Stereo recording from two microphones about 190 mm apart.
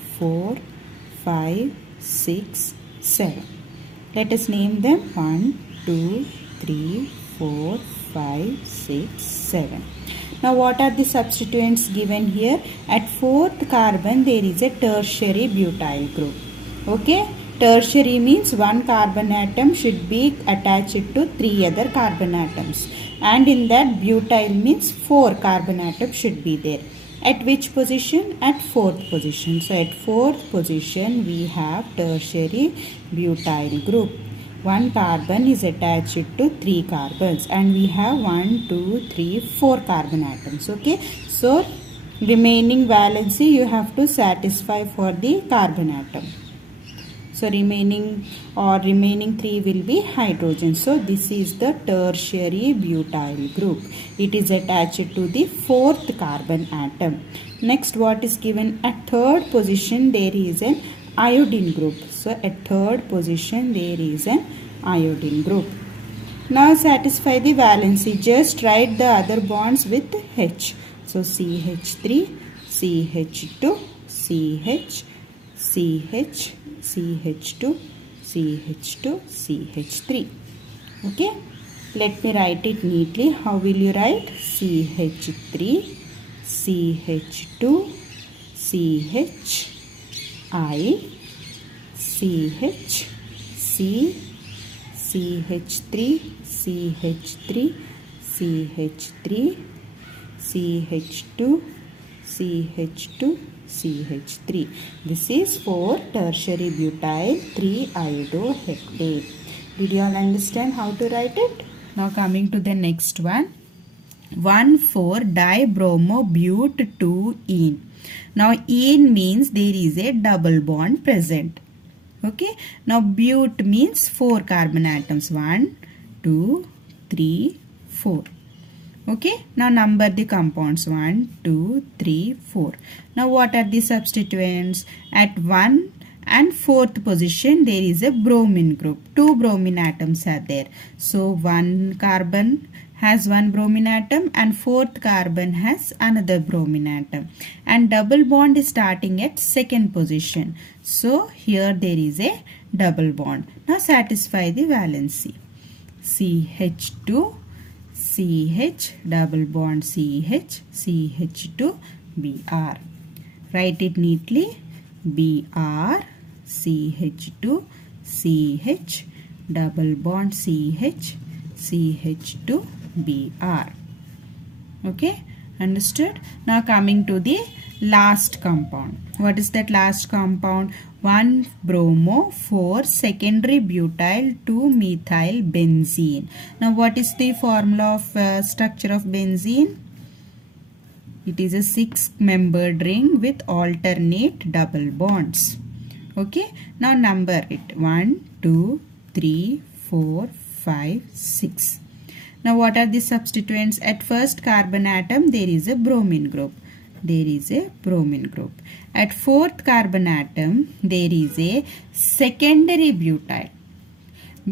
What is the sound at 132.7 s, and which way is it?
A woman's voice, 45° right (ahead or behind).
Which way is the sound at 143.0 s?
45° right (ahead or behind).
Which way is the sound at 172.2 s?
45° right (ahead or behind).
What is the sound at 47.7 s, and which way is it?
A woman's voice, 30° right (ahead or behind).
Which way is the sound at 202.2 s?
45° right (ahead or behind).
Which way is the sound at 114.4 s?
45° right (ahead or behind).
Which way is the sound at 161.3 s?
45° right (ahead or behind).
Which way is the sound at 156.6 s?
45° right (ahead or behind).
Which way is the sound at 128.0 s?
50° right (ahead or behind).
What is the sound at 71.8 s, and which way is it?
A woman's voice, 30° right (ahead or behind).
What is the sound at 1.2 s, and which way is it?
A woman's voice, 30° right (ahead or behind).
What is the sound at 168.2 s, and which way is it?
A woman's voice, 45° right (ahead or behind).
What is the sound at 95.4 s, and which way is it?
A woman's voice, 30° right (ahead or behind).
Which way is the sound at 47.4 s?
30° right (ahead or behind).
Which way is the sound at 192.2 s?
45° right (ahead or behind).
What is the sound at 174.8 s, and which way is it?
A woman's voice, 40° right (ahead or behind).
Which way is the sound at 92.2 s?
30° right (ahead or behind).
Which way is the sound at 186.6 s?
45° right (ahead or behind).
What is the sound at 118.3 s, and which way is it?
Speech, 45° right (ahead or behind).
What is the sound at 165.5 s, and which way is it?
Speech, 45° right (ahead or behind).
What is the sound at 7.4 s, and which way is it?
A woman's voice, 35° right (ahead or behind).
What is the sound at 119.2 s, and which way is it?
A woman's voice, 45° right (ahead or behind).